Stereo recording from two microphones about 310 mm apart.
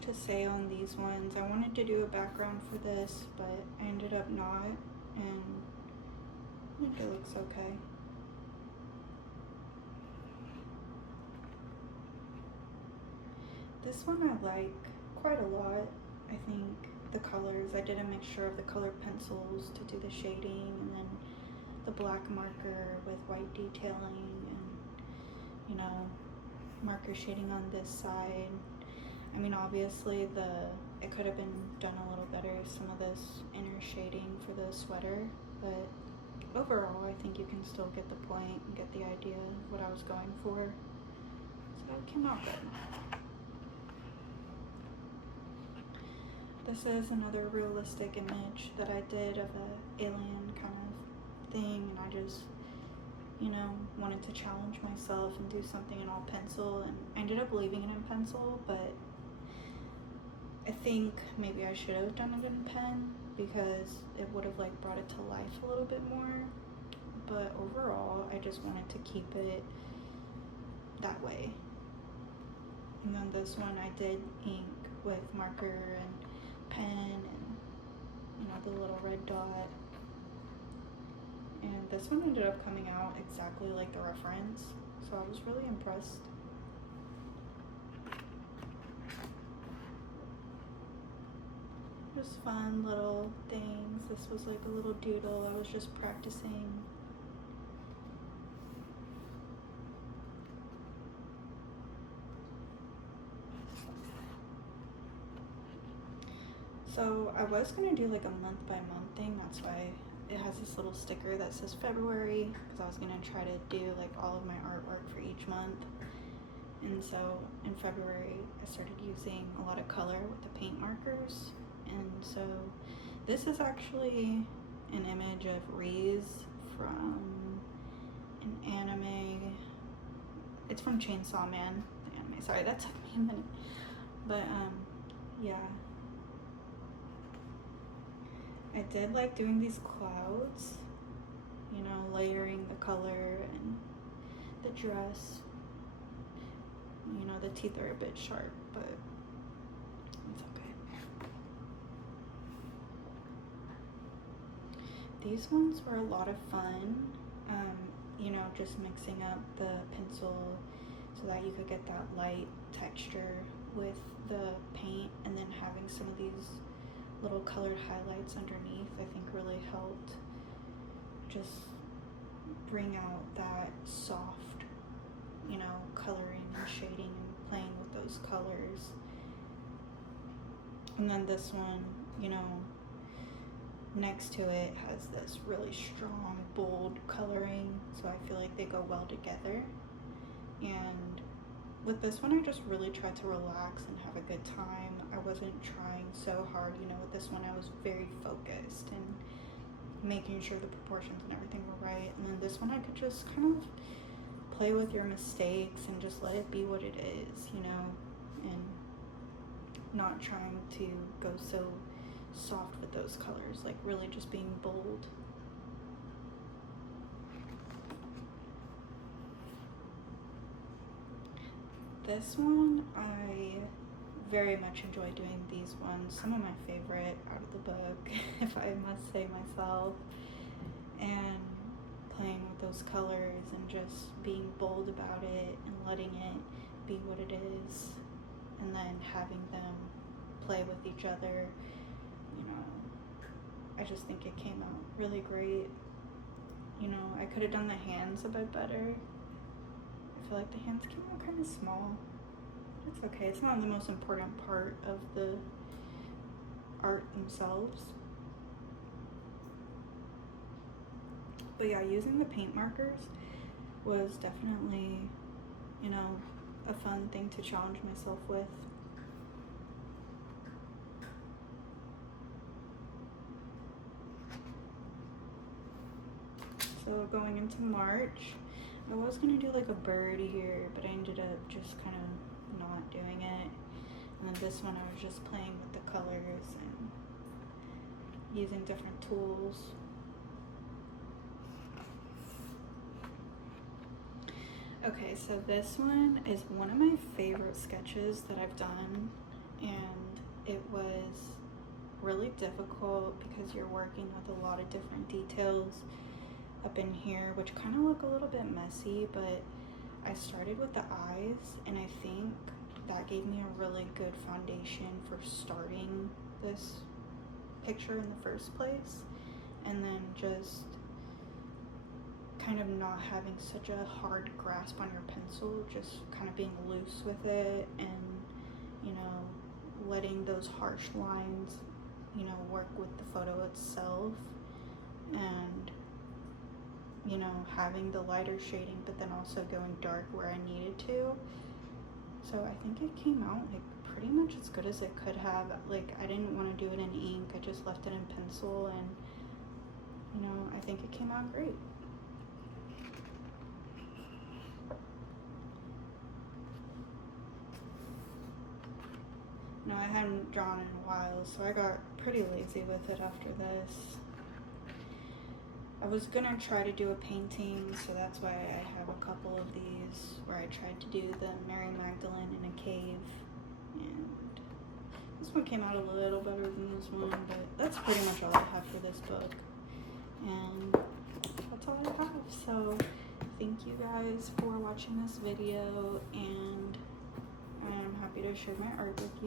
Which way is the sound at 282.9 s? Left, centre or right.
Centre.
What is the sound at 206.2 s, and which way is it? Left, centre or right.
Speech, centre.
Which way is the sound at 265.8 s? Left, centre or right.
Centre.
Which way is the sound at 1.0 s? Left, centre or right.
Centre.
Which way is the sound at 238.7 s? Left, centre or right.
Centre.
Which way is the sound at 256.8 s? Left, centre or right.
Centre.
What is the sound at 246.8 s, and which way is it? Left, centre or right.
A woman's voice, centre.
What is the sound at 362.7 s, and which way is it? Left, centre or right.
Speech, centre.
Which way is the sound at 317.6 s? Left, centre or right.
Centre.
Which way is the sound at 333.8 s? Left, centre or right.
Centre.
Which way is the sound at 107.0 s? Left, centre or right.
Centre.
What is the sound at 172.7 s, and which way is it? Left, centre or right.
A woman's voice, centre.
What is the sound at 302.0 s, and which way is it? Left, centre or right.
A woman's voice, centre.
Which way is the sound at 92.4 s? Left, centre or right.
Centre.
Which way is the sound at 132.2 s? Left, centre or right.
Centre.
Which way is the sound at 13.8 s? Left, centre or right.
Centre.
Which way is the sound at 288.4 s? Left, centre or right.
Centre.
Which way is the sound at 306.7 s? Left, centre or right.
Centre.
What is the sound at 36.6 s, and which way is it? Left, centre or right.
A woman's voice, centre.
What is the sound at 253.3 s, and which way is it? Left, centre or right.
A woman's voice, centre.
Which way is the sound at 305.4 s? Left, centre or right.
Centre.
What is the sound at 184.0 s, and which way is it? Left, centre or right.
A woman's voice, centre.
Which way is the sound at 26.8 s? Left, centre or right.
Centre.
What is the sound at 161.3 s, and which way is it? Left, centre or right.
Speech, centre.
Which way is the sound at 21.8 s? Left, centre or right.
Centre.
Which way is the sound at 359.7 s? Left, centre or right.
Centre.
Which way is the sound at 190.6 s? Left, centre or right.
Centre.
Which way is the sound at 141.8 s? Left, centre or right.
Centre.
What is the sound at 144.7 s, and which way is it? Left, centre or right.
Speech, centre.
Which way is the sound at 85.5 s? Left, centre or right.
Right.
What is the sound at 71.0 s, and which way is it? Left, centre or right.
A woman's voice, centre.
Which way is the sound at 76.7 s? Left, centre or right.
Centre.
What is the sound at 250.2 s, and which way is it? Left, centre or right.
A woman's voice, centre.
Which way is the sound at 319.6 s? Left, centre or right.
Centre.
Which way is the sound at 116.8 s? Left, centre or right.
Centre.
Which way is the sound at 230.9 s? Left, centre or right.
Centre.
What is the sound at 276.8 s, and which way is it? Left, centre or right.
A woman's voice, right.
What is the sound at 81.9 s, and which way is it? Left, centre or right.
A woman's voice, centre.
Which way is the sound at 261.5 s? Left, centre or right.
Centre.